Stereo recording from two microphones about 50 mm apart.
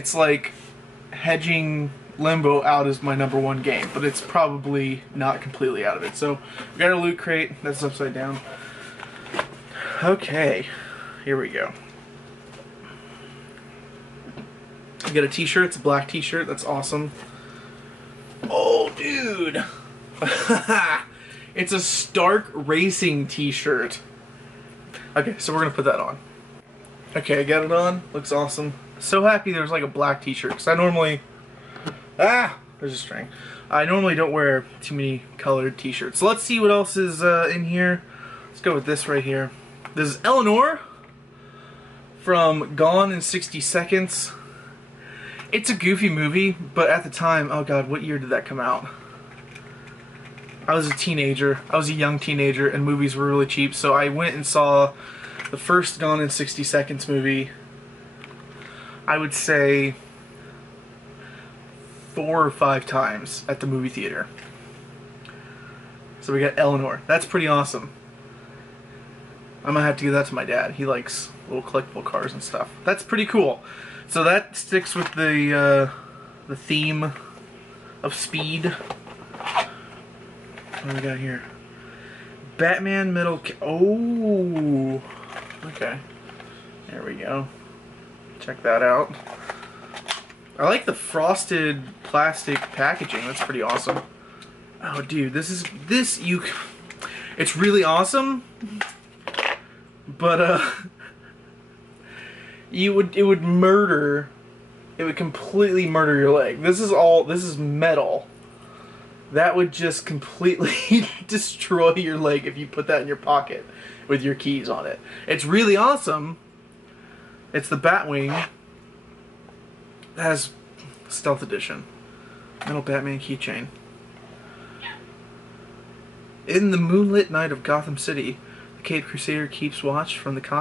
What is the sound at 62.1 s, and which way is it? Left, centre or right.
Speech, centre.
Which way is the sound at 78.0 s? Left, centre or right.
Centre.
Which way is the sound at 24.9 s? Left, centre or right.
Centre.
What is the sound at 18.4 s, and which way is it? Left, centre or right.
Speech, centre.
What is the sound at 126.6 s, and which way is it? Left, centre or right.
Speech, centre.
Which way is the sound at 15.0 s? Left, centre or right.
Centre.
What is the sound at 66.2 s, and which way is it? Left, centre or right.
Speech, centre.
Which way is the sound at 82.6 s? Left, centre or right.
Centre.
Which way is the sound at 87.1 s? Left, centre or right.
Centre.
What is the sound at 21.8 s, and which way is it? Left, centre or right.
Speech, centre.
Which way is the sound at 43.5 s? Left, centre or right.
Centre.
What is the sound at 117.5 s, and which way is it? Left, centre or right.
Speech, centre.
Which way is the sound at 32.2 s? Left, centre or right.
Centre.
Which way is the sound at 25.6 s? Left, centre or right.
Centre.